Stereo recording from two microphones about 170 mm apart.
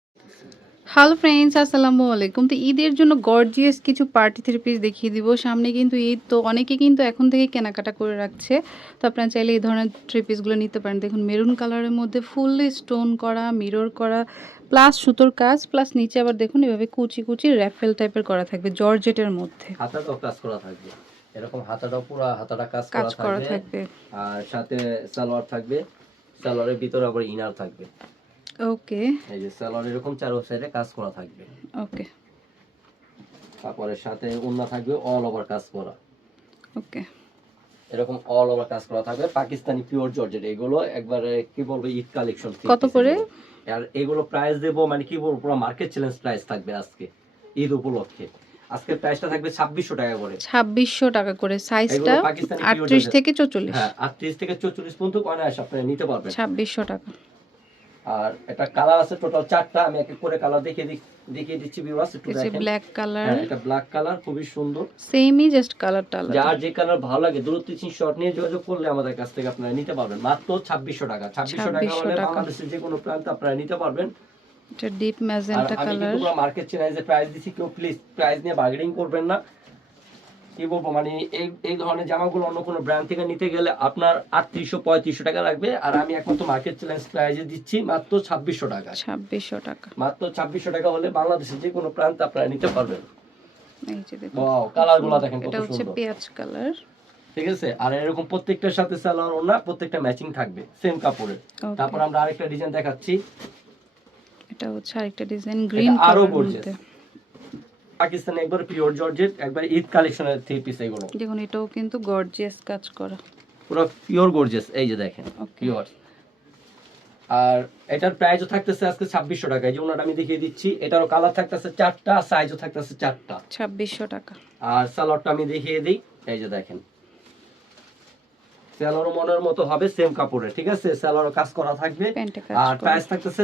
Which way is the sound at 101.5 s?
10° left (ahead or behind).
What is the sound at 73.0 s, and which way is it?
Speech, 10° right (ahead or behind).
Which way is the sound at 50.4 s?
Centre (ahead or behind).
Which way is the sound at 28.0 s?
Centre (ahead or behind).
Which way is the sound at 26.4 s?
5° right (ahead or behind).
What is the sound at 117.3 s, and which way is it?
Speech, 10° right (ahead or behind).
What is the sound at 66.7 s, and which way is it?
Speech, centre (ahead or behind).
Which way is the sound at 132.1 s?
Centre (ahead or behind).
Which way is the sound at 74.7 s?
Centre (ahead or behind).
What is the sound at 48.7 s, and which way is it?
Speech, 15° right (ahead or behind).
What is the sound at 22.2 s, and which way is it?
Speech, 25° left (ahead or behind).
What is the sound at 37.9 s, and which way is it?
Speech, 20° right (ahead or behind).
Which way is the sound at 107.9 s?
10° right (ahead or behind).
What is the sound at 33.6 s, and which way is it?
Speech, 20° right (ahead or behind).